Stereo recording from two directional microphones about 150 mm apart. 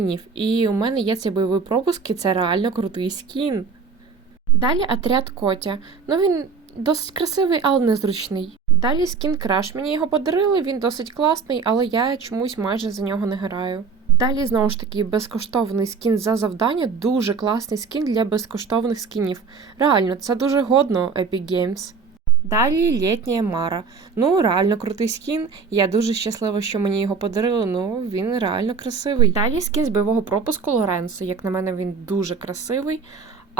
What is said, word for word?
І у мене є цей бойовий пропуск, і це реально крутий скін. Далі отряд Котя. Ну він досить красивий, але незручний. Далі скін Краш. Мені його подарили, він досить класний, але я чомусь майже за нього не граю. Далі, знову ж таки, безкоштовний скін за завдання. Дуже класний скін для безкоштовних скінів. Реально, це дуже годно Epic Games. Далі Літня Мара. Ну, реально крутий скін. Я дуже щаслива, що мені його подарили, ну, він реально красивий. Далі скін з бойового пропуску Лоренцо. Як на мене, він дуже красивий.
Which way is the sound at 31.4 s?
20° right (ahead or behind).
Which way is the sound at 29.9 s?
55° left (ahead or behind).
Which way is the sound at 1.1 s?
25° right (ahead or behind).